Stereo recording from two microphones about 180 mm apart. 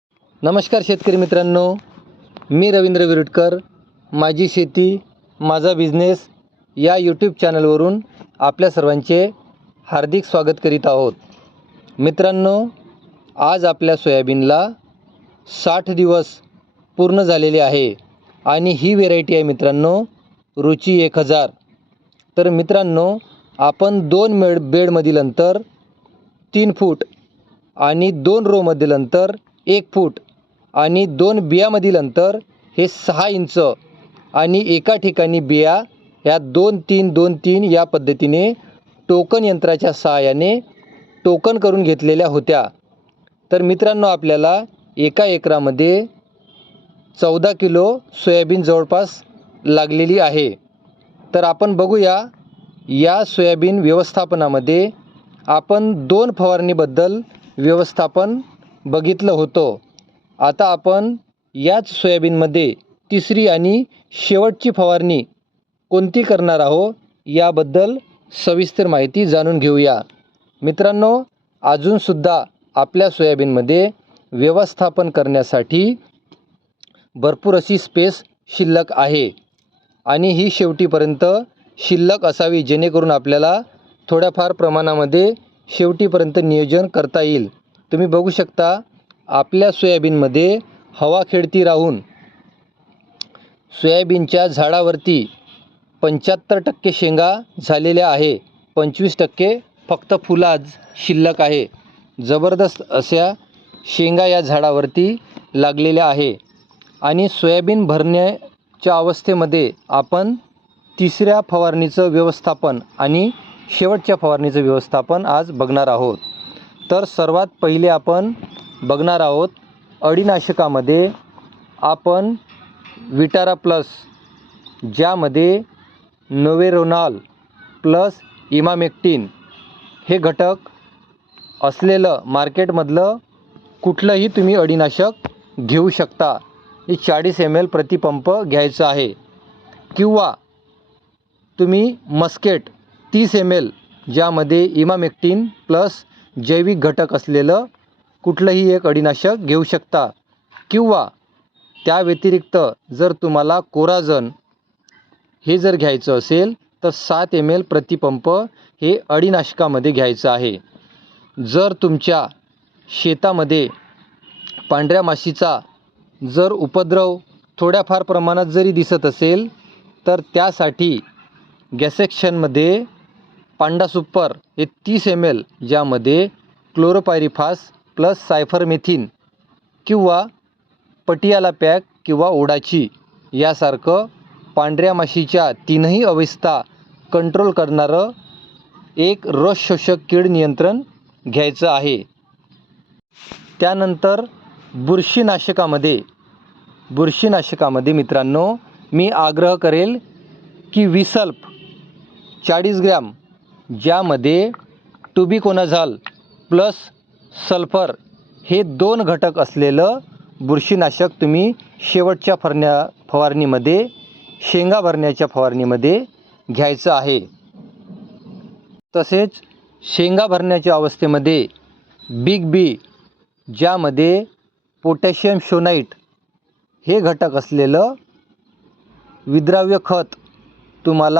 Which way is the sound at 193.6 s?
15° right (ahead or behind).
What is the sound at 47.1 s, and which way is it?
Speech, 20° right (ahead or behind).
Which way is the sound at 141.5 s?
20° right (ahead or behind).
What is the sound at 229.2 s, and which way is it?
Speech, 15° right (ahead or behind).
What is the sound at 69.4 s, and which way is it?
A man's voice, 25° right (ahead or behind).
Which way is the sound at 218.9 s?
15° right (ahead or behind).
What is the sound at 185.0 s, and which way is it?
Speech, 20° right (ahead or behind).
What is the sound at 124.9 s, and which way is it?
Speech, 15° right (ahead or behind).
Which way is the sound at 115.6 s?
15° right (ahead or behind).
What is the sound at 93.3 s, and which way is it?
A man's voice, 20° right (ahead or behind).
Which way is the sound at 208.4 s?
10° right (ahead or behind).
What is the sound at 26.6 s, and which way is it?
A man's voice, 25° right (ahead or behind).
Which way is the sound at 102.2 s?
20° right (ahead or behind).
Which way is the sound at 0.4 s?
20° right (ahead or behind).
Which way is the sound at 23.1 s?
20° right (ahead or behind).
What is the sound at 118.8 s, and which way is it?
Speech, 25° right (ahead or behind).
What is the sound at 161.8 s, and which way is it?
A man's voice, 25° right (ahead or behind).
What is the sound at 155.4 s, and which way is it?
Speech, 25° right (ahead or behind).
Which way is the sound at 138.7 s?
25° right (ahead or behind).